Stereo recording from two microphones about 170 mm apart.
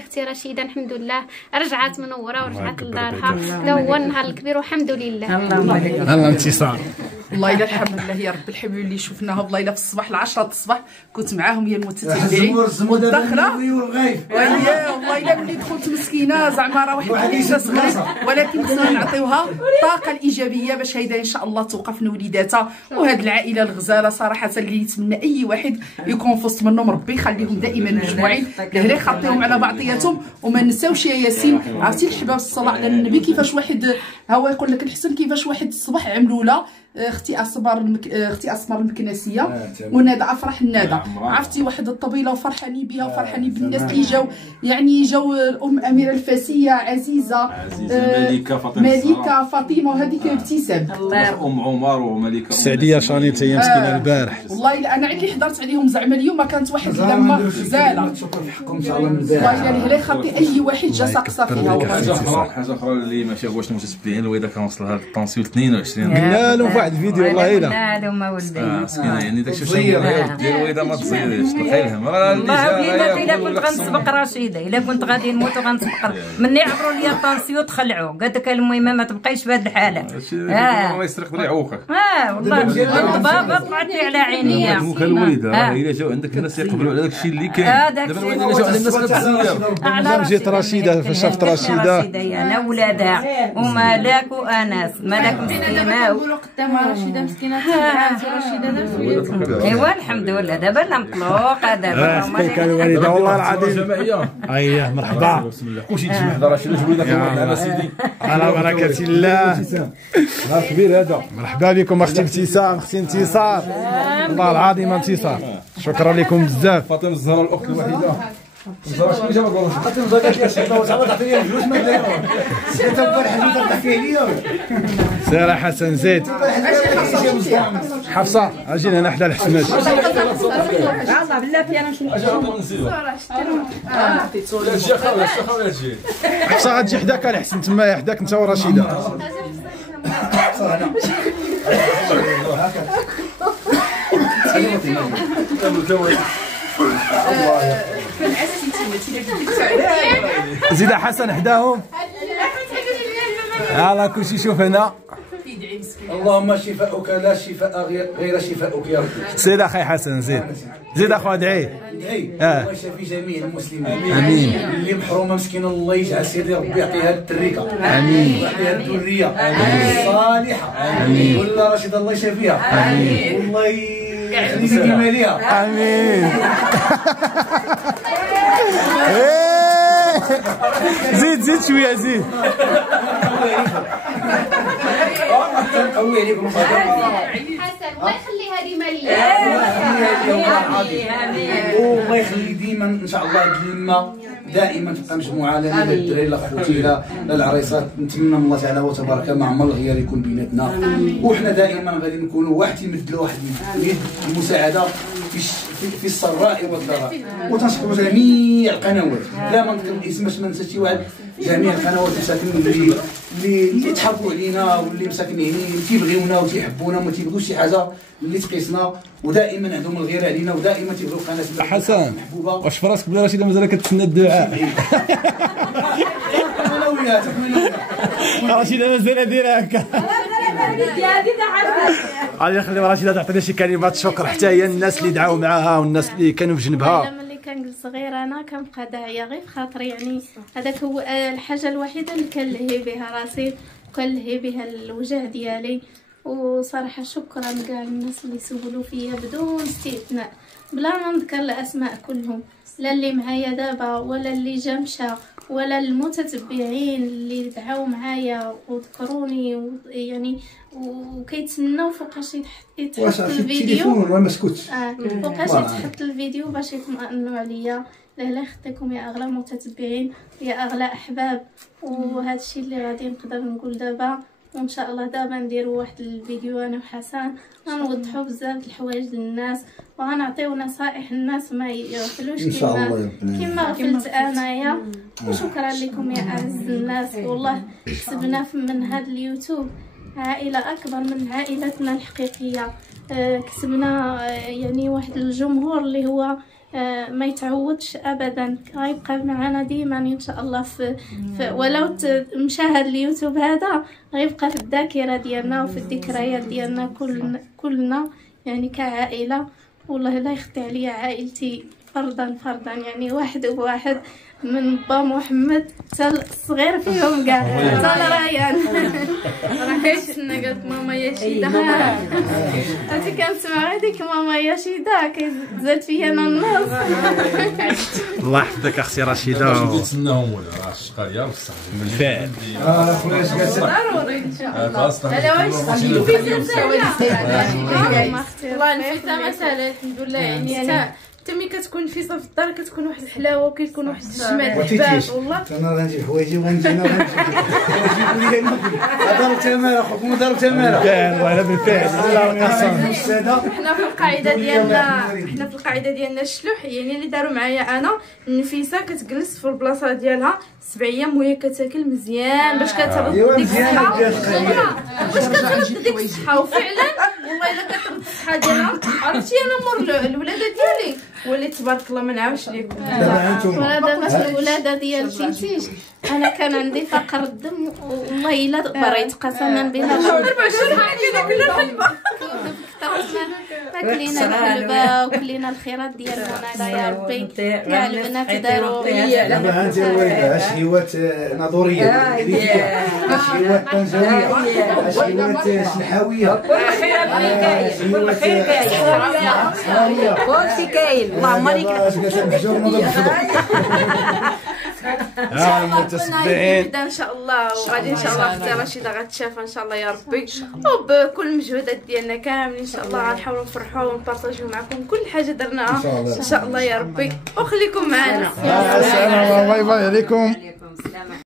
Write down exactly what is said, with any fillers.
اختي رشيده الحمد لله رجعت منوره ورجعت لدارها. هذا هو النهار الكبير والحمد لله. اللهم لك الله انتصار. والله الا الحمد لله يا رب الحبيب اللي شفناها. والله الا في الصباح العشرة الصباح كنت معاهم هي المتتبعين والداخله والله الا ملي دخلت مسكينه زعما راه واحد الكيشه صغير، ولكن خصنا نعطيوها الطاقه الايجابيه باش هيدا ان شاء الله توقف وليداتها وهاد العائله الغزاله صراحه اللي يتمنى اي واحد يكون في وسط منهم ربي يخليهم دائما مجموعين لهلا يخطيهم على بعضياتهم. وما نساوش يا ياسين عرفتي الحباب الصلاه على النبي كيفاش واحد هو يقول لك الحسن كيفاش واحد الصباح عملوا له اختي اسمر المك... اختي اسمر المكناسيه ونادى افرح الندى عرفتي واحد الطبيله وفرحانين بها وفرحانين بالناس اللي جاو يعني جاو الام اميره الفاسيه عزيزه عزيزه ملكه فاطمه ملكه فاطمه وهذيك ابتسام ام عمر وملكه سعديه شاني تاهي مسكينه البارح. والله الا انا اللي حضرت عليهم زعما اليوم كانت واحد اللمه غزاله حقكم ان شاء الله مزيان. والله الا لا يخطي اي واحد جا ساقسه فيها. حاجه اخرى حاجه اخرى اللي ما شافوهاش المتتبعين الوالده كنوصل لها الطونسيون اثنين وعشرين قلنا لهم واحد الفيديو والله الا لا لا ما ولدي مسكينه يعني داكشي واش دير الوالده ما تزيدش تلقيلهم راه اللي جا الا كنت غنسبق رشيده الا كنت غادي نموت وغنسبق مني عبروا لي الطونسيون تخلعوا قالت لك المهم ما تبقايش في هذه الحاله ها الله يسرق بلا يعوقك اه والله بابا طلعت لي على عينيا ممكن الوالده راه الا جاو عندك الناس يقبلوا على داكشي اللي كاين دابا الوالده الا جاو عند الناس كتزير على جات رشيده فاش شافت رشيده انا ولادها وملاك وانس ملاك مسكينه نقولوا قدام رشيده مسكينه رشيده ايوا الحمد لله دابا لا مطلوق دابا سبيكه الوالده والله العظيم اييه مرحبا كلشي تجمع حدا رشيده جبدوا لك على سيدي على بركه الله نهار كبير هذا. مرحبا بكم اختي ابتسام اختي انتصار والله العظيم انتصار شكرا لكم بزاف. فاطمه الزهراء الاخت الوحيده الزهراء شنو جابك والله فاطمه الزهراء كاش تعطي تعطي لي فلوس ما داير انت البارح اللي تحكي لي سير حسن زيد حفصه اجينا هنا حدا الحسنات والله بالله في انا نمشي حفصه غتجي حداك الحسن تما حداك انت ورشيده زيد حسن حداهم يلا كلشي شوف هنا اللهم شفاؤك لا شفاء غير شفاؤك يا رب. زيد اخي حسن زيد زيد اخو ادعي ادعي الله يشفي جميع المسلمين امين. اللي محرومه مسكينه الله يجعل سيدي ربي يعطيها التريكه امين ويعطيها الذريه الصالحه امين. ولا رشيد الله يشفيها امين والله يخليك كيما ليها امين. زيد زيد شويه زيد قوي عليكم حسن الله يخليها ديما ليا والله يخلي ديما ان شاء الله هاد اللمه دائما تبقى مجموعه لا لا الدراري لا خوتي لا العريسات. نتمنى من الله تعالى وتبارك ما عمر الغيار يكون بيناتنا وحنا دائما غادي نكونوا واحد تيمدلوا واحد اليد المساعده في في السراء والضراء. وتنشكر جميع القنوات لا ما نذكر الاسم باش ما ننساش شي واحد جميع القنوات المساكن اللي اللي اللي تحافظوا علينا واللي مساكنين تيبغيونا وتيحبونا وما تيبغيوش شي حاجه اللي تقيسنا ودائما عندهم الغيره علينا ودائما تيبغيو القناه حسن. واش فراسك بلا رشيده مازال كتسنى الدعاء. تكملويه تكملويه رشيده مازال دايره هكا. غادي نخلي رشيده تعطينا شي كلمات شكر حتى هي الناس اللي دعاو معاها والناس اللي كانوا في جنبها. ملي كنجلس صغير انا كنبقى داعيه غير في خاطري، يعني هذاك هو الحاجه الوحيده اللي كنلهي بها راسي وكنلهي بها الوجه ديالي. وصراحه شكرا كاع الناس اللي سولوا فيا بدون استثناء بلا ما نذكر الاسماء كلهم، لا اللي معايا دابا ولا اللي جا مشى ولا المتتبعين اللي دعاو معايا وذكروني يعني وكيتسناو فوقاش يتحط الفيديو ما مسكوتش اه فوقاش يتحط الفيديو باش يطمئنوا عليا. الله يخطيكم يا اغلى متتبعين يا اغلى احباب. وهذا الشيء اللي غادي نقدر نقول دابا، وان شاء الله دابا نديروا واحد الفيديو انا وحسن غنوضحوا بزاف الحوايج للناس وغنعطيو نصائح الناس ما يغفلوش كيما كيما غفلت انايا. وشكرا لكم يا اعز الناس، والله كسبنا من هذا اليوتيوب عائله اكبر من عائلتنا الحقيقيه. كسبنا يعني واحد الجمهور اللي هو ما يتعودش ابدا، غيبقى معنا ديما ان شاء الله في, في ولو مشاهد اليوتيوب هذا غيبقى في الذاكره ديالنا وفي الذكريات ديالنا كلنا كلنا يعني كعائله. والله لا يخطي عليا عائلتي فردا فردا، يعني واحد بواحد من با محمد حتى الصغير فيهم كاع حتى ريان. راه كيتسنى قالت ماما ياشيده، هاتي كنسمع هذيك ماما ياشيده كيزاد فيا انا النص. الله يحفظك اختي رشيده. نتسناهم ولا الشقايه بصح بالفعل. اه خويا اش قالت ضروري ان شاء الله. لا واش والله الفتاه مثلا الحمد لله يعني ملي كتكون في صف الدار كتكون واحد الحلاوه وكيكون واحد الجمال الباب. والله انا غنجيب حوايجي وغنجي انا وغنمشي ضرب تماره خوكم ضرب تماره كاع والله بالفعل. اللهم يسر. حنا في القاعده ديالنا حنا في القاعده ديالنا الشلوح يعني اللي داروا معايا انا النفيسه كتجلس في البلاصه ديالها سبع ايام وهي كتاكل مزيان باش كترد ديك الصحه باش كترد ديك الصحه. وفعلا والله الا كترد الصحه ديالها. عرفتي انا مور الولاده ديالي وليت تبارك الله ما نعاودش ليكم. دابا دابا الولاده ديال تيتيش انا كان عندي فقر الدم والله الا بريت قسما بالله. أربعة وعشرين حاجه كلها حلبه كلينا الحلبه وكلينا الخيرات ديال منى يا ربي. كاع البنات داروا دابا انت شهوات نظريه شهوات طنجاويه شهوات شلحاويه كل خير كاين كلشي كاين. اللهم بارك ها المتتبعين ان شاء الله. وغادي ان شاء الله اختي رشيده غتشافى ان شاء الله يا ربي. وبكل المجهودات ديالنا كاملين ان شاء الله غنحاولوا نفرحوا ونبارطاجيو معكم كل حاجه درناها ان شاء الله يا ربي. وخليكم معنا. السلام باي باي عليكم.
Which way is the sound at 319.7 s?
Centre (ahead or behind).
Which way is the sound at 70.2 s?
Centre (ahead or behind).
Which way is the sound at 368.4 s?
40° right (ahead or behind).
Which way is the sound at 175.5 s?
20° right (ahead or behind).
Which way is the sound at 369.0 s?
5° left (ahead or behind).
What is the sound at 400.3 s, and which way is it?
A woman's voice, 15° left (ahead or behind).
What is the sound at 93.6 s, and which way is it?
A woman's voice, 10° left (ahead or behind).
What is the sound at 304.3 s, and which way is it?
A woman's voice, centre (ahead or behind).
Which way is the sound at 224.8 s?
55° right (ahead or behind).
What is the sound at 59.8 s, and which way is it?
A woman's voice, 25° right (ahead or behind).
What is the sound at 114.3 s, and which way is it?
A woman's voice, 5° left (ahead or behind).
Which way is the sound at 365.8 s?
Centre (ahead or behind).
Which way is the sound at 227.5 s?
30° right (ahead or behind).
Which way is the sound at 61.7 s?
10° left (ahead or behind).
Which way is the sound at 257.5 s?
5° left (ahead or behind).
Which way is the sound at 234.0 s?
Centre (ahead or behind).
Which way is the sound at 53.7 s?
20° right (ahead or behind).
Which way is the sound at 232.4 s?
10° left (ahead or behind).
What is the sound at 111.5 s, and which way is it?
A man's voice, 5° right (ahead or behind).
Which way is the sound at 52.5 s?
10° left (ahead or behind).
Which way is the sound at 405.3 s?
Centre (ahead or behind).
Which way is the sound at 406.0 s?
20° right (ahead or behind).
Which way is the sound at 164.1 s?
20° right (ahead or behind).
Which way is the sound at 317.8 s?
10° left (ahead or behind).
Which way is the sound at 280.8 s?
5° left (ahead or behind).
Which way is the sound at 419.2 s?
Centre (ahead or behind).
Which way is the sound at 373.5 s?
10° left (ahead or behind).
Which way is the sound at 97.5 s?
Centre (ahead or behind).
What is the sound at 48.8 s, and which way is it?
A woman's voice, 20° right (ahead or behind).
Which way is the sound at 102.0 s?
10° right (ahead or behind).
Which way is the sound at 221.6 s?
55° right (ahead or behind).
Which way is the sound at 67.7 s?
10° left (ahead or behind).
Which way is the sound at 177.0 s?
20° right (ahead or behind).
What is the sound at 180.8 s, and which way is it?
A man's voice, 15° right (ahead or behind).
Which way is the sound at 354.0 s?
Centre (ahead or behind).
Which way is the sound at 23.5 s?
10° right (ahead or behind).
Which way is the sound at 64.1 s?
5° right (ahead or behind).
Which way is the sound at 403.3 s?
5° left (ahead or behind).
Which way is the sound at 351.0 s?
5° left (ahead or behind).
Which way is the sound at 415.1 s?
Centre (ahead or behind).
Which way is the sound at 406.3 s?
Centre (ahead or behind).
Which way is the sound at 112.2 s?
20° left (ahead or behind).